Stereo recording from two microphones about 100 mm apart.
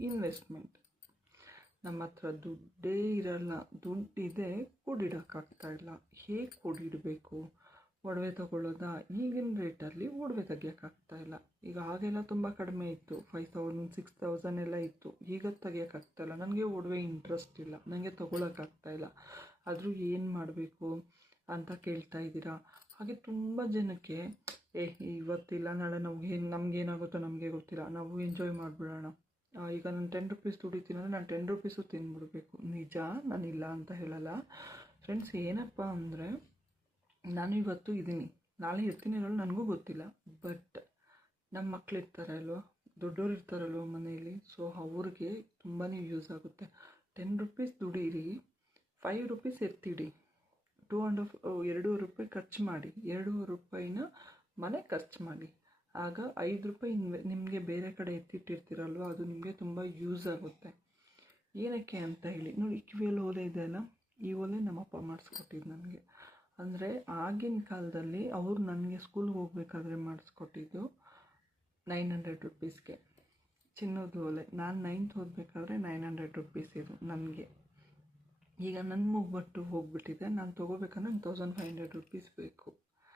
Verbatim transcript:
Investment. ನಮ್ಮ ಹತ್ರ ದುಡ್ಡೇ ಇರಲ್ಲ, ದುಡ್ಡಿದೆ ಕೂಡಿಡೋಕ್ಕಾಗ್ತಾಯಿಲ್ಲ. ಹೇಗೆ ಕೂಡಿಡಬೇಕು? ಒಡವೆ ತೊಗೊಳ್ಳೋದಾ? ಈಗಿನ ರೇಟಲ್ಲಿ ಒಡವೆ ತೆಗಿಯೋಕ್ಕಾಗ್ತಾಯಿಲ್ಲ. ಈಗ ಹಾಗೆಲ್ಲ ತುಂಬ ಕಡಿಮೆ ಇತ್ತು, ಫೈವ್ ತೌಸಂಡ್ ಸಿಕ್ಸ್ ತೌಸಂಡ್ ಎಲ್ಲ ಇತ್ತು. ಈಗ ತೆಗಿಯೋಕ್ಕಾಗ್ತಾಯಿಲ್ಲ. ನನಗೆ ಒಡವೆ ಇಂಟ್ರೆಸ್ಟ್ ಇಲ್ಲ, ನನಗೆ ತೊಗೊಳಕ್ಕಾಗ್ತಾಯಿಲ್ಲ. ಆದರೂ ಏನು ಮಾಡಬೇಕು ಅಂತ ಕೇಳ್ತಾ ಇದ್ದೀರಾ. ಹಾಗೆ ತುಂಬ ಜನಕ್ಕೆ ಏ ಇವತ್ತಿಲ್ಲ ನಾಳೆ ನಮಗೇನು ನಮಗೇನಾಗುತ್ತೋ ನಮಗೆ ಗೊತ್ತಿಲ್ಲ, ನಾವು ಎಂಜಾಯ್ ಮಾಡಿಬಿಡೋಣ. ಈಗ ನಾನು ಟೆನ್ ರುಪೀಸ್ ದುಡಿತೀನಿ ಅಂದರೆ ನಾನು ಟೆನ್ ರುಪೀಸು ತಿಂದ್ಬಿಡ್ಬೇಕು. ನಿಜ, ನಾನಿಲ್ಲ ಅಂತ ಹೇಳಲ್ಲ ಫ್ರೆಂಡ್ಸ್. ಏನಪ್ಪ ಅಂದರೆ ನಾನು ಇವತ್ತು ಇದ್ದೀನಿ, ನಾಳೆ ಇರ್ತೀನಿ ಅನ್ನೋದು ನನಗೂ ಗೊತ್ತಿಲ್ಲ. ಬಟ್ ನಮ್ಮ ಮಕ್ಳು ಇರ್ತಾರೆ ಅಲ್ವ, ದೊಡ್ಡೋರು ಇರ್ತಾರಲ್ವ ಮನೆಯಲ್ಲಿ, ಸೊ ಅವ್ರಿಗೆ ತುಂಬಾ ಯೂಸ್ ಆಗುತ್ತೆ. Ten rupees ದುಡೀರಿ, five rupees ಎತ್ತಿಡಿ, two and of ಎರಡೂವರೆ ರೂಪಾಯಿ ಖರ್ಚು ಮಾಡಿ, ಎರಡೂವರೆ ರೂಪಾಯಿನ ಮನೆ ಖರ್ಚು ಮಾಡಿ. ಆಗ ಐದು ರೂಪಾಯಿ ಇನ್ವೆ ನಿಮಗೆ ಬೇರೆ ಕಡೆ ಎತ್ತಿಟ್ಟಿರ್ತೀರಲ್ವ, ಅದು ನಿಮಗೆ ತುಂಬ ಯೂಸ್ ಆಗುತ್ತೆ. ಏನಕ್ಕೆ ಅಂತ ಹೇಳಿ ನೋಡಿ, ಕಿವಿಯಲ್ಲಿ ಓಲೆ ಇದೆ ಅಲ್ಲ, ಈ ಓಲೆ ನಮ್ಮಪ್ಪ ಮಾಡಿಸ್ಕೊಟ್ಟಿದ್ದು ನನಗೆ. ಅಂದರೆ ಆಗಿನ ಕಾಲದಲ್ಲಿ ಅವರು ನನಗೆ ಸ್ಕೂಲ್ಗೆ ಹೋಗ್ಬೇಕಾದ್ರೆ ಮಾಡಿಸ್ಕೊಟ್ಟಿದ್ದು ನೈನ್ ಹಂಡ್ರೆಡ್ ರುಪೀಸ್ಗೆ ಚಿನ್ನದ ಓಲೆ. ನಾನು ನೈನ್ತ್ ಓದಬೇಕಾದ್ರೆ ನೈನ್ ಹಂಡ್ರೆಡ್ ರುಪೀಸ್ ಇದು ನನಗೆ. ಈಗ ನನ್ನ ಮುಗ್ಬಟ್ಟು ಹೋಗ್ಬಿಟ್ಟಿದೆ, ನಾನು ತೊಗೋಬೇಕಂದ್ರೆ ನಂಗೆ ತೌಸಂಡ್ ಫೈವ್ ಹಂಡ್ರೆಡ್ ರುಪೀಸ್ ಬೇಕು.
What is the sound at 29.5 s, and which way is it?
Speech, 30° right (ahead or behind).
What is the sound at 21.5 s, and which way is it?
Speech, 25° right (ahead or behind).